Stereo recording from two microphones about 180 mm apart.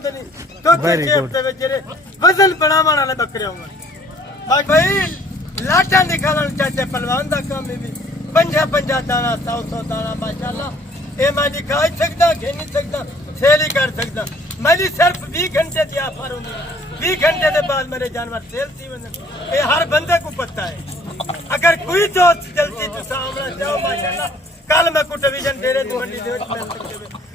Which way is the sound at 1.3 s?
20° left (ahead or behind).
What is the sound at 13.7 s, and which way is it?
Speech, 15° left (ahead or behind).